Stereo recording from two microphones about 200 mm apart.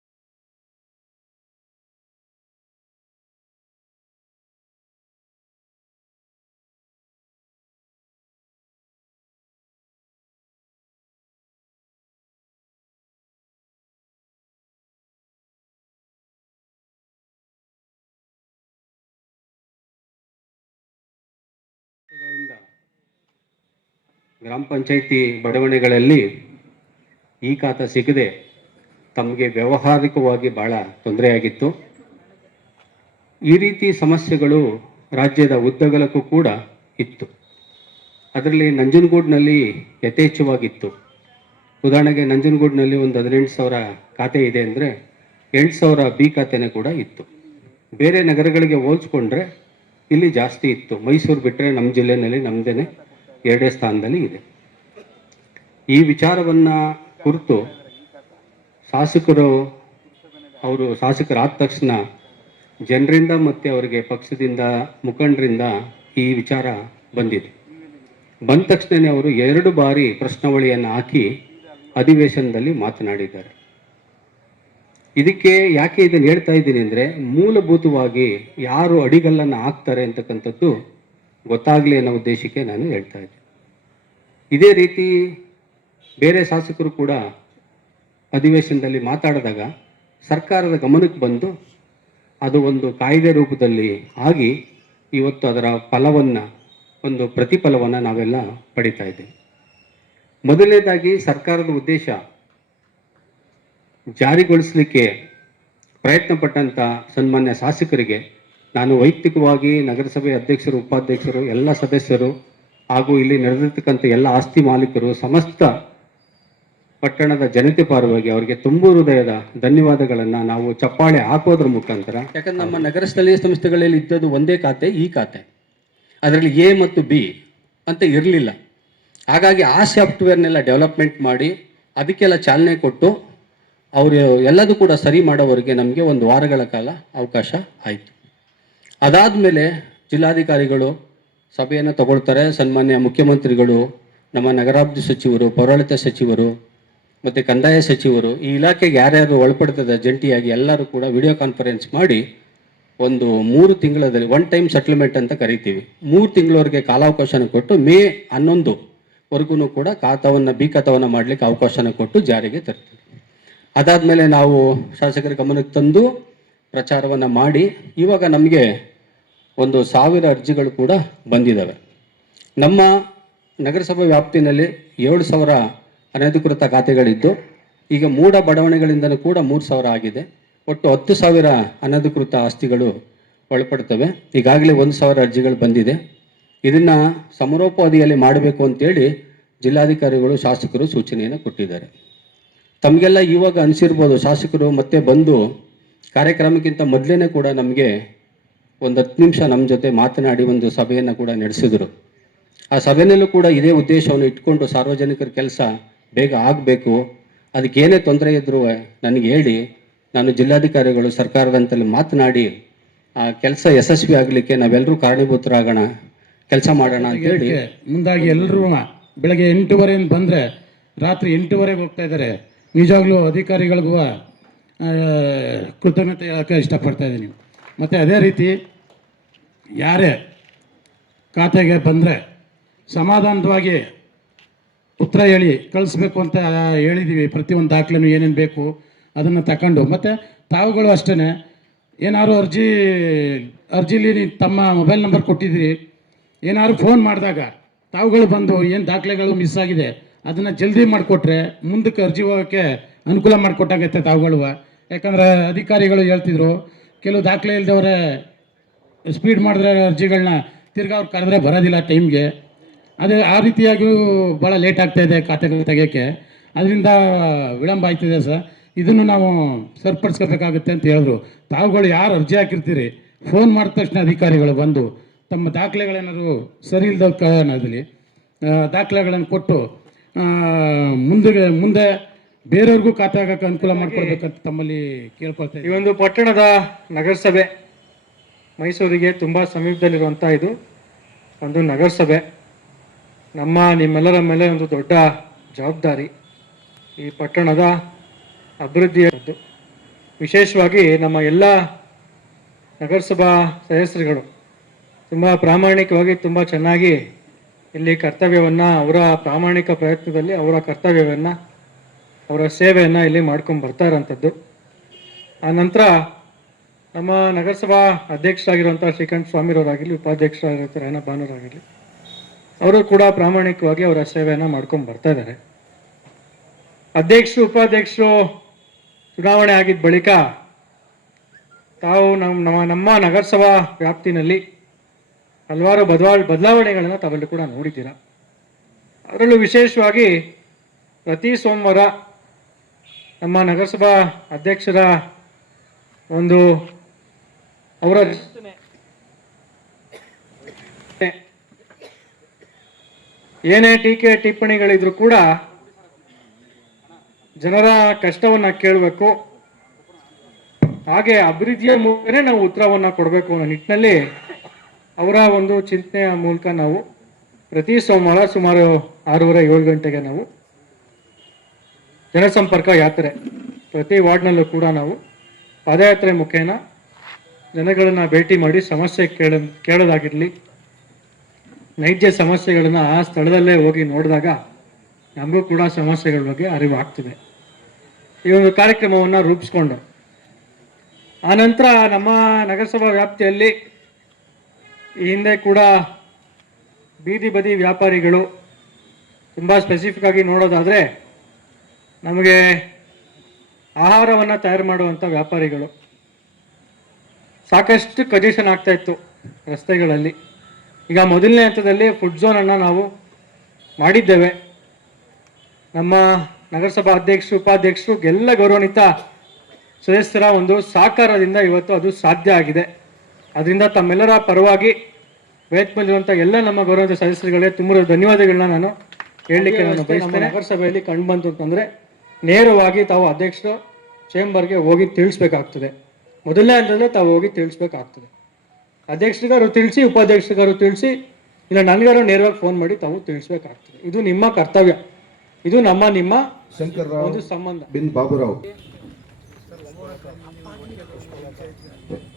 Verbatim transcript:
ಗ್ರಾಮ ಪಂಚಾಯಿತಿ ಬಡಾವಣೆಗಳಲ್ಲಿ ಈ ಖಾತಾ ಸಿಗದೆ ತಮಗೆ ವ್ಯಾವಹಾರಿಕವಾಗಿ ಬಹಳ ತೊಂದರೆಯಾಗಿತ್ತು. ಈ ರೀತಿ ಸಮಸ್ಯೆಗಳು ರಾಜ್ಯದ ಉದ್ದಗಲಕ್ಕೂ ಕೂಡ ಇತ್ತು. ಅದರಲ್ಲಿ ನಂಜನಗೂಡಿನಲ್ಲಿ ಯಥೇಚ್ಛವಾಗಿತ್ತು. ಉದಾಹರಣೆಗೆ ನಂಜನಗೂಡಿನಲ್ಲಿ ಒಂದು ಹದಿನೆಂಟು ಸಾವಿರ ಖಾತೆ ಇದೆ ಅಂದರೆ ಎಂಟು ಸಾವಿರ ಬಿ ಖಾತೆನೇ ಕೂಡ ಇತ್ತು. ಬೇರೆ ನಗರಗಳಿಗೆ ಹೋಲಿಸ್ಕೊಂಡ್ರೆ ಇಲ್ಲಿ ಜಾಸ್ತಿ ಇತ್ತು. ಮೈಸೂರು ಬಿಟ್ಟರೆ ನಮ್ಮ ಜಿಲ್ಲೆಯಲ್ಲಿ ನಮ್ಮದೇ ಎರಡೇ ಸ್ಥಾನದಲ್ಲಿ ಇದೆ. ಈ ವಿಚಾರವನ್ನು ಕುರಿತು ಶಾಸಕರು ಅವರು ಶಾಸಕರಾದ ತಕ್ಷಣ ಜನರಿಂದ ಮತ್ತು ಅವರಿಗೆ ಪಕ್ಷದಿಂದ ಮುಖಂಡರಿಂದ ಈ ವಿಚಾರ ಬಂದಿದೆ. ಬಂದ ತಕ್ಷಣ ಅವರು ಎರಡು ಬಾರಿ ಪ್ರಶ್ನಾವಳಿಯನ್ನು ಹಾಕಿ ಅಧಿವೇಶನದಲ್ಲಿ ಮಾತನಾಡಿದ್ದಾರೆ. ಇದಕ್ಕೆ ಯಾಕೆ ಇದನ್ನು ಹೇಳ್ತಾ ಇದ್ದೀನಿ ಅಂದರೆ, ಮೂಲಭೂತವಾಗಿ ಯಾರು ಅಡಿಗಲ್ಲನ್ನು ಹಾಕ್ತಾರೆ ಅಂತಕ್ಕಂಥದ್ದು ಗೊತ್ತಾಗಲಿ ಅನ್ನೋ ಉದ್ದೇಶಕ್ಕೆ ನಾನು ಹೇಳ್ತಾ ಇದ್ದೆ. ಇದೇ ರೀತಿ ಬೇರೆ ಶಾಸಕರು ಕೂಡ ಅಧಿವೇಶನದಲ್ಲಿ ಮಾತಾಡಿದಾಗ ಸರ್ಕಾರದ ಗಮನಕ್ಕೆ ಬಂದು ಅದು ಒಂದು ಕಾಯ್ದೆ ರೂಪದಲ್ಲಿ ಆಗಿ ಇವತ್ತು ಅದರ ಫಲವನ್ನು ಒಂದು ಪ್ರತಿಫಲವನ್ನು ನಾವೆಲ್ಲ ಪಡಿತಾ ಇದ್ದೇವೆ. ಮೊದಲನೇದಾಗಿ ಸರ್ಕಾರದ ಉದ್ದೇಶ ಜಾರಿಗೊಳಿಸಲಿಕ್ಕೆ ಪ್ರಯತ್ನ ಪಟ್ಟಂಥ ಸನ್ಮಾನ್ಯ ಶಾಸಕರಿಗೆ ನಾನು ವೈಯಕ್ತಿಕವಾಗಿ ನಗರಸಭೆ ಅಧ್ಯಕ್ಷರು, ಉಪಾಧ್ಯಕ್ಷರು, ಎಲ್ಲ ಸದಸ್ಯರು ಹಾಗೂ ಇಲ್ಲಿ ನಡೆದಿರ್ತಕ್ಕಂಥ ಎಲ್ಲ ಆಸ್ತಿ ಮಾಲೀಕರು, ಸಮಸ್ತ ಪಟ್ಟಣದ ಜನತೆ ಪರವಾಗಿ ಅವರಿಗೆ ತುಂಬು ಹೃದಯದ ಧನ್ಯವಾದಗಳನ್ನು ನಾವು ಚಪ್ಪಾಳೆ ಹಾಕೋದ್ರ ಮುಖಾಂತರ, ಯಾಕಂದ್ರೆ ನಮ್ಮ ನಗರ ಸ್ಥಳೀಯ ಸಂಸ್ಥೆಗಳಲ್ಲಿ ಇದ್ದದ್ದು ಒಂದೇ ಖಾತೆ, ಈ ಖಾತೆ, ಅದರಲ್ಲಿ ಎ ಮತ್ತು ಬಿ ಅಂತ ಇರಲಿಲ್ಲ. ಹಾಗಾಗಿ ಆ ಸಾಫ್ಟ್ವೇರ್ನೆಲ್ಲ ಡೆವಲಪ್ಮೆಂಟ್ ಮಾಡಿ ಅದಕ್ಕೆಲ್ಲ ಚಾಲನೆ ಕೊಟ್ಟು ಅವರು ಎಲ್ಲದೂ ಕೂಡ ಸರಿ ಮಾಡೋವರೆಗೆ ನಮಗೆ ಒಂದು ವಾರಗಳ ಕಾಲ ಅವಕಾಶ ಆಯಿತು. ಅದಾದಮೇಲೆ ಜಿಲ್ಲಾಧಿಕಾರಿಗಳು ಸಭೆಯನ್ನು ತಗೊಳ್ತಾರೆ. ಸನ್ಮಾನ್ಯ ಮುಖ್ಯಮಂತ್ರಿಗಳು, ನಮ್ಮ ನಗರಾಭಿವೃದ್ಧಿ ಸಚಿವರು, ಪೌರಾಡಳಿತ ಸಚಿವರು ಮತ್ತು ಕಂದಾಯ ಸಚಿವರು, ಈ ಇಲಾಖೆಗೆ ಯಾರ್ಯಾರು ಒಳಪಡ್ತದೆ ಜಂಟಿಯಾಗಿ ಎಲ್ಲರೂ ಕೂಡ ವಿಡಿಯೋ ಕಾನ್ಫರೆನ್ಸ್ ಮಾಡಿ ಒಂದು ಮೂರು ತಿಂಗಳಲ್ಲಿ ಒನ್ ಟೈಮ್ ಸೆಟ್ಲ್ಮೆಂಟ್ ಅಂತ ಕರಿತೀವಿ, ಮೂರು ತಿಂಗಳವರೆಗೆ ಕಾಲಾವಕಾಶನ ಕೊಟ್ಟು ಮೇ ಹನ್ನೊಂದುವರೆಗೂ ಕೂಡ ಖಾತಾವನ್ನು ಬಿ ಖಾತಾವನ್ನು ಮಾಡಲಿಕ್ಕೆ ಅವಕಾಶನ ಕೊಟ್ಟು ಜಾರಿಗೆ ತರ್ತೀವಿ. ಅದಾದಮೇಲೆ ನಾವು ಶಾಸಕರ ಗಮನಕ್ಕೆ ತಂದು ಪ್ರಚಾರವನ್ನು ಮಾಡಿ ಇವಾಗ ನಮಗೆ ಒಂದು ಸಾವಿರ ಅರ್ಜಿಗಳು ಕೂಡ ಬಂದಿದ್ದಾವೆ. ನಮ್ಮ ನಗರಸಭೆ ವ್ಯಾಪ್ತಿನಲ್ಲಿ ಏಳು ಸಾವಿರ ಅನಧಿಕೃತ ಖಾತೆಗಳಿದ್ದು ಈಗ ಮೂಡ ಬಡಾವಣೆಗಳಿಂದಲೂ ಕೂಡ ಮೂರು ಸಾವಿರ ಆಗಿದೆ. ಒಟ್ಟು ಹತ್ತು ಸಾವಿರ ಅನಧಿಕೃತ ಆಸ್ತಿಗಳು ಒಳಪಡ್ತವೆ. ಈಗಾಗಲೇ ಒಂದು ಸಾವಿರ ಅರ್ಜಿಗಳು ಬಂದಿದೆ. ಇದನ್ನು ಸಮರೋಪಾದಿಯಲ್ಲಿ ಮಾಡಬೇಕು ಅಂತೇಳಿ ಜಿಲ್ಲಾಧಿಕಾರಿಗಳು ಶಾಸಕರು ಸೂಚನೆಯನ್ನು ಕೊಟ್ಟಿದ್ದಾರೆ. ತಮಗೆಲ್ಲ ಇವಾಗ ಅನಿಸಿರ್ಬೋದು, ಶಾಸಕರು ಮತ್ತೆ ಬಂದು ಕಾರ್ಯಕ್ರಮಕ್ಕಿಂತ ಮೊದಲೇ ಕೂಡ ನಮಗೆ ಒಂದು ಹತ್ತು ನಿಮಿಷ ನಮ್ಮ ಜೊತೆ ಮಾತನಾಡಿ ಒಂದು ಸಭೆಯನ್ನು ಕೂಡ ನಡೆಸಿದರು. ಆ ಸಭೆಯಲ್ಲೂ ಕೂಡ ಇದೇ ಉದ್ದೇಶವನ್ನು ಇಟ್ಕೊಂಡು ಸಾರ್ವಜನಿಕರ ಕೆಲಸ ಬೇಗ ಆಗಬೇಕು, ಅದಕ್ಕೇನೇ ತೊಂದರೆ ಇದ್ದರೂ ನನಗೆ ಹೇಳಿ, ನಾನು ಜಿಲ್ಲಾಧಿಕಾರಿಗಳು ಸರ್ಕಾರದಂತಲ್ಲಿ ಮಾತನಾಡಿ ಆ ಕೆಲಸ ಯಶಸ್ವಿ ಆಗಲಿಕ್ಕೆ ನಾವೆಲ್ಲರೂ ಕಾರಣೀಭೂತರಾಗೋಣ, ಕೆಲಸ ಮಾಡೋಣ ಅಂತ ಹೇಳಿ ಮುಂದಾಗಿ ಎಲ್ಲರೂ ಬೆಳಗ್ಗೆ ಎಂಟೂವರೆಯಿಂದ ಬಂದರೆ ರಾತ್ರಿ ಎಂಟೂವರೆಗೆ ಹೋಗ್ತಾ ಇದ್ದಾರೆ. ನಿಜವಾಗ್ಲೂ ಅಧಿಕಾರಿಗಳಿಗೂ ಕೃತಜ್ಞತೆ ಹೇಳೋಕ್ಕೆ ಇಷ್ಟಪಡ್ತಾ ಇದ್ದೀನಿ. ಮತ್ತು ಅದೇ ರೀತಿ ಯಾರೇ ಖಾತೆಗೆ ಬಂದರೆ ಸಮಾಧಾನವಾಗಿ ಉತ್ತರ ಹೇಳಿ ಕಳಿಸ್ಬೇಕು ಅಂತ ಹೇಳಿದ್ದೀವಿ. ಪ್ರತಿಯೊಂದು ದಾಖಲೆನೂ ಏನೇನು ಬೇಕು ಅದನ್ನು ತಗೊಂಡು, ಮತ್ತು ತಾವುಗಳು ಅಷ್ಟೇ ಏನಾದ್ರು ಅರ್ಜಿ ಅರ್ಜಿಲಿ ತಮ್ಮ ಮೊಬೈಲ್ ನಂಬರ್ ಕೊಟ್ಟಿದ್ದೀರಿ, ಏನಾದ್ರು ಫೋನ್ ಮಾಡಿದಾಗ ತಾವುಗಳು ಬಂದು ಏನು ದಾಖಲೆಗಳು ಮಿಸ್ ಆಗಿದೆ ಅದನ್ನು ಜಲ್ದಿ ಮಾಡಿಕೊಟ್ರೆ ಮುಂದಕ್ಕೆ ಅರ್ಜಿ ಹೋಗೋಕ್ಕೆ ಅನುಕೂಲ ಮಾಡಿಕೊಟ್ಟಾಗತ್ತೆ ತಾವುಗಳು. ಯಾಕಂದರೆ ಅಧಿಕಾರಿಗಳು ಹೇಳ್ತಿದ್ರು ಕೆಲವು ದಾಖಲೆ ಇಲ್ದವ್ರೆ ಸ್ಪೀಡ್ ಮಾಡಿದ್ರೆ ಅರ್ಜಿಗಳನ್ನ ತಿರ್ಗಾ ಅವ್ರು ಕರೆದ್ರೆ ಬರೋದಿಲ್ಲ ಟೈಮ್ಗೆ. ಅದೇ ಆ ರೀತಿಯಾಗಿಯೂ ಭಾಳ ಲೇಟ್ ಆಗ್ತಾಯಿದೆ ಖಾತೆಗಳು ತೆಗೆಯೋಕ್ಕೆ, ಅದರಿಂದ ವಿಳಂಬ ಆಯ್ತಿದೆ ಸರ್. ಇದನ್ನು ನಾವು ಸರಿಪಡಿಸ್ಕೋಬೇಕಾಗುತ್ತೆ ಅಂತ ಹೇಳಿದ್ರು. ತಾವುಗಳು ಯಾರು ಅರ್ಜಿ ಹಾಕಿರ್ತೀರಿ ಫೋನ್ ಮಾಡಿದ ತಕ್ಷಣ ಅಧಿಕಾರಿಗಳು ಬಂದು ತಮ್ಮ ದಾಖಲೆಗಳೇನಾದ್ರು ಸರಿ ಇಲ್ಲದ ಕಾರಣದಲ್ಲಿ ದಾಖಲೆಗಳನ್ನು ಕೊಟ್ಟು ಮುಂದೆ ಮುಂದೆ ಬೇರೆಯವ್ರಿಗೂ ಖಾತೆ ಹಾಕೋಕ್ಕೆ ಅನುಕೂಲ ಮಾಡಿಕೊಡ್ಬೇಕಂತ ತಮ್ಮಲ್ಲಿ ಕೇಳ್ಕೊಳ್ತಾ ಇದ್ದೀವಿ. ಈ ಒಂದು ಪಟ್ಟಣದ ನಗರಸಭೆ ಮೈಸೂರಿಗೆ ತುಂಬ ಸಮೀಪದಲ್ಲಿರುವಂಥ ಇದು ಒಂದು ನಗರಸಭೆ. ನಮ್ಮ ನಿಮ್ಮೆಲ್ಲರ ಮೇಲೆ ಒಂದು ದೊಡ್ಡ ಜವಾಬ್ದಾರಿ ಈ ಪಟ್ಟಣದ ಅಭಿವೃದ್ಧಿಯದ್ದು. ವಿಶೇಷವಾಗಿ ನಮ್ಮ ಎಲ್ಲ ನಗರಸಭಾ ಸದಸ್ಯರುಗಳು ತುಂಬ ಪ್ರಾಮಾಣಿಕವಾಗಿ ತುಂಬ ಚೆನ್ನಾಗಿ ಇಲ್ಲಿ ಕರ್ತವ್ಯವನ್ನು ಅವರ ಪ್ರಾಮಾಣಿಕ ಪ್ರಯತ್ನದಲ್ಲಿ ಅವರ ಕರ್ತವ್ಯವನ್ನು ಅವರ ಸೇವೆಯನ್ನು ಇಲ್ಲಿ ಮಾಡ್ಕೊಂಡು ಬರ್ತಾ ಇರೋಂಥದ್ದು. ಆ ನಂತರ ನಮ್ಮ ನಗರಸಭಾ ಅಧ್ಯಕ್ಷರಾಗಿರುವಂಥ ಶ್ರೀಕಂಠ ಸ್ವಾಮಿರವರಾಗಿರಲಿ, ಉಪಾಧ್ಯಕ್ಷರಾಗಿರುವಂಥ ರೇಣ ಭಾನುರಾಗಿರಲಿ, ಅವರು ಕೂಡ ಪ್ರಾಮಾಣಿಕವಾಗಿ ಅವರ ಸೇವೆಯನ್ನು ಮಾಡ್ಕೊಂಡು ಬರ್ತಾ ಇದ್ದಾರೆ. ಅಧ್ಯಕ್ಷರು ಉಪಾಧ್ಯಕ್ಷರು ಚುನಾವಣೆ ಆಗಿದ್ದ ಬಳಿಕ ತಾವು ನಮ್ಮ ನಮ್ಮ ನಗರಸಭಾ ವ್ಯಾಪ್ತಿನಲ್ಲಿ ಹಲವಾರು ಬದಲಾ ಬದಲಾವಣೆಗಳನ್ನು ತಾವೆಲ್ಲೂ ಕೂಡ ನೋಡಿದ್ದೀರ. ಅದರಲ್ಲೂ ವಿಶೇಷವಾಗಿ ಪ್ರತಿ ಸೋಮವಾರ ನಮ್ಮ ನಗರಸಭಾ ಅಧ್ಯಕ್ಷರ ಒಂದು ಅವರ ಏನೇ ಟೀಕೆ ಟಿಪ್ಪಣಿಗಳಿದ್ರು ಕೂಡ ಜನರ ಕಷ್ಟವನ್ನು ಕೇಳಬೇಕು, ಹಾಗೆ ಅಭಿವೃದ್ಧಿಯ ಮೂಲಕನೇ ನಾವು ಉತ್ತರವನ್ನು ಕೊಡಬೇಕು ಅನ್ನೋ ನಿಟ್ಟಿನಲ್ಲಿ ಅವರ ಒಂದು ಚಿಂತನೆಯ ಮೂಲಕ ನಾವು ಪ್ರತಿ ಸೋಮವಾರ ಸುಮಾರು ಆರೂವರೆ ಏಳು ಗಂಟೆಗೆ ನಾವು ಜನಸಂಪರ್ಕ ಯಾತ್ರೆ ಪ್ರತಿ ವಾರ್ಡ್ನಲ್ಲೂ ಕೂಡ ನಾವು ಪಾದಯಾತ್ರೆ ಮುಖೇನ ಜನಗಳನ್ನು ಭೇಟಿ ಮಾಡಿ ಸಮಸ್ಯೆ ಕೇಳ ಕೇಳೋದಾಗಿರಲಿ, ನೈಜ ಸಮಸ್ಯೆಗಳನ್ನು ಆ ಸ್ಥಳದಲ್ಲೇ ಹೋಗಿ ನೋಡಿದಾಗ ನಮಗೂ ಕೂಡ ಸಮಸ್ಯೆಗಳ ಬಗ್ಗೆ ಅರಿವು ಆಗ್ತಿದೆ. ಈ ಒಂದು ಕಾರ್ಯಕ್ರಮವನ್ನು ರೂಪಿಸ್ಕೊಂಡು ಆನಂತರ ನಮ್ಮ ನಗರಸಭಾ ವ್ಯಾಪ್ತಿಯಲ್ಲಿ ಈ ಹಿಂದೆ ಕೂಡ ಬೀದಿ ಬದಿ ವ್ಯಾಪಾರಿಗಳು ತುಂಬ ಸ್ಪೆಸಿಫಿಕ್ ಆಗಿ ನೋಡೋದಾದರೆ ನಮಗೆ ಆಹಾರವನ್ನು ತಯಾರು ಮಾಡುವಂಥ ವ್ಯಾಪಾರಿಗಳು ಸಾಕಷ್ಟು ಕಂಜೆಷನ್ ಆಗ್ತಾಯಿತ್ತು ರಸ್ತೆಗಳಲ್ಲಿ. ಈಗ ಮೊದಲನೇ ಹಂತದಲ್ಲಿ ಫುಡ್ ಝೋನನ್ನು ನಾವು ಮಾಡಿದ್ದೇವೆ. ನಮ್ಮ ನಗರಸಭಾ ಅಧ್ಯಕ್ಷರು ಉಪಾಧ್ಯಕ್ಷರು ಎಲ್ಲ ಗೌರವಾನ್ವಿತ ಸದಸ್ಯರ ಒಂದು ಸಹಕಾರದಿಂದ ಇವತ್ತು ಅದು ಸಾಧ್ಯ ಆಗಿದೆ. ಅದರಿಂದ ತಮ್ಮೆಲ್ಲರ ಪರವಾಗಿ ವೇದಿಕೆಯಲ್ಲಿರುವಂಥ ಎಲ್ಲ ನಮ್ಮ ಗೌರವಾನ್ವಿತ ಸದಸ್ಯರುಗಳಿಗೆ ತುಂಬ ಧನ್ಯವಾದಗಳನ್ನ ನಾನು ಹೇಳಲಿಕ್ಕೆ ನಾನು ಬಯಸ್ತೇನೆ. ನಗರಸಭೆಯಲ್ಲಿ ಕಂಡು ಬಂತು ಅಂತಂದರೆ ನೇರವಾಗಿ ತಾವು ಅಧ್ಯಕ್ಷರು ಚೇಂಬರ್ಗೆ ಹೋಗಿ ತಿಳಿಸ್ಬೇಕಾಗ್ತದೆ. ಮೊದಲನೇ ಹಂತದಲ್ಲೇ ತಾವು ಹೋಗಿ ತಿಳಿಸ್ಬೇಕಾಗ್ತದೆ. ಅಧ್ಯಕ್ಷರಿಗಾರು ತಿಳಿಸಿ, ಉಪಾಧ್ಯಕ್ಷರಿಗಾರು ತಿಳಿಸಿ, ಇಲ್ಲ ನನಗಾರು ನೇರವಾಗಿ ಫೋನ್ ಮಾಡಿ ತಾವು ತಿಳಿಸ್ಬೇಕಾಗ್ತದೆ. ಇದು ನಿಮ್ಮ ಕರ್ತವ್ಯ, ಇದು ನಮ್ಮ ನಿಮ್ಮ ಒಂದು ಸಂಬಂಧ. ಬಿನ್ ಬಾಬುರಾವ್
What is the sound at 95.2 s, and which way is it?
A man's voice, 40° left (ahead or behind).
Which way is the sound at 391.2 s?
55° left (ahead or behind).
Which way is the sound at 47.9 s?
40° left (ahead or behind).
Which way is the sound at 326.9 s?
60° left (ahead or behind).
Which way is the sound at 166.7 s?
45° left (ahead or behind).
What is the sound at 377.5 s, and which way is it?
Speech, 60° left (ahead or behind).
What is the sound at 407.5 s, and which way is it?
Speech, 55° left (ahead or behind).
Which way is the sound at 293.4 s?
55° left (ahead or behind).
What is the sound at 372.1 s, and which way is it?
Speech, 60° left (ahead or behind).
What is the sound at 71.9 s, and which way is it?
A man's voice, 40° left (ahead or behind).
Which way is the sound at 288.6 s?
55° left (ahead or behind).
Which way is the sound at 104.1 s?
40° left (ahead or behind).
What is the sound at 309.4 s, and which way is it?
Speech, 55° left (ahead or behind).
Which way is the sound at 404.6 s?
55° left (ahead or behind).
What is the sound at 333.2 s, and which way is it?
A man's voice, 55° left (ahead or behind).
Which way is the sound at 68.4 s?
40° left (ahead or behind).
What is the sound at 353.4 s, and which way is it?
A man's voice, 60° left (ahead or behind).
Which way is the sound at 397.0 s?
55° left (ahead or behind).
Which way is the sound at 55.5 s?
40° left (ahead or behind).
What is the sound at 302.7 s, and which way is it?
A man's voice, 55° left (ahead or behind).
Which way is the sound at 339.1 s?
60° left (ahead or behind).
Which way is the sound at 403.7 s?
55° left (ahead or behind).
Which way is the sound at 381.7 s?
60° left (ahead or behind).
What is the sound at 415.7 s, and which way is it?
Speech, 55° left (ahead or behind).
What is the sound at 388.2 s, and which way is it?
Speech, 55° left (ahead or behind).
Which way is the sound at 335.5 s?
60° left (ahead or behind).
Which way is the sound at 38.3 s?
40° left (ahead or behind).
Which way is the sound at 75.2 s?
40° left (ahead or behind).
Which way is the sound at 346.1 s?
60° left (ahead or behind).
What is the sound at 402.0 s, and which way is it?
Speech, 60° left (ahead or behind).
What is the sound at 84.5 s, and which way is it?
A man's voice, 40° left (ahead or behind).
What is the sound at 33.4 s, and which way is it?
A man's voice, 40° left (ahead or behind).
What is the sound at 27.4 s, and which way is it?
A man's voice, 40° left (ahead or behind).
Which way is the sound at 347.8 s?
55° left (ahead or behind).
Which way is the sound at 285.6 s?
55° left (ahead or behind).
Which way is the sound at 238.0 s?
55° left (ahead or behind).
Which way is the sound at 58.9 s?
40° left (ahead or behind).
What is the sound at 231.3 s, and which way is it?
A man's voice, 55° left (ahead or behind).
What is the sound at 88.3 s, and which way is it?
A man's voice, 45° left (ahead or behind).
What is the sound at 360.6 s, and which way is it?
Speech, 55° left (ahead or behind).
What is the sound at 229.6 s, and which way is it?
A man's voice, 60° left (ahead or behind).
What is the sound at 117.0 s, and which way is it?
A man's voice, 40° left (ahead or behind).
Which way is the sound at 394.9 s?
55° left (ahead or behind).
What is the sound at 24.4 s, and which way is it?
A man's voice, 40° left (ahead or behind).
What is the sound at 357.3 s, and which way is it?
Speech, 55° left (ahead or behind).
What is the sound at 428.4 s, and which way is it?
Speech, 55° left (ahead or behind).